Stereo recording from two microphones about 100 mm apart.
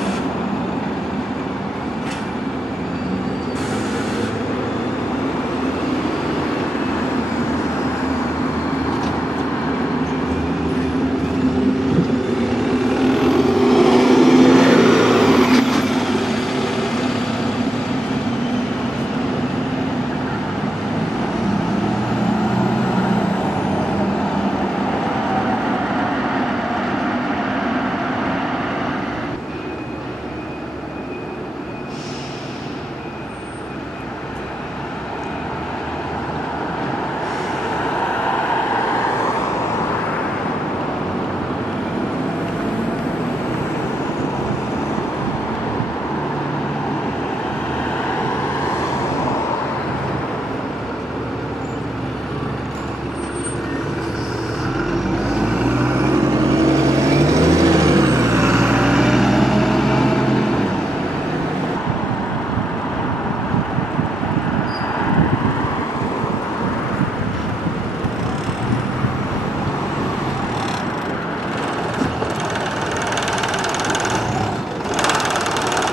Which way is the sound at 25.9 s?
5° right (ahead or behind).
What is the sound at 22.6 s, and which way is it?
Vehicle, 10° left (ahead or behind).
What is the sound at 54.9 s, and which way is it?
Vehicle, 5° right (ahead or behind).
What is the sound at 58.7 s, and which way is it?
Vehicle, 5° right (ahead or behind).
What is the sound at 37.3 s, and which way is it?
Vehicle, centre (ahead or behind).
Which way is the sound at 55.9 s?
25° right (ahead or behind).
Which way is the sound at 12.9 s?
Centre (ahead or behind).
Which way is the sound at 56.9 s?
30° right (ahead or behind).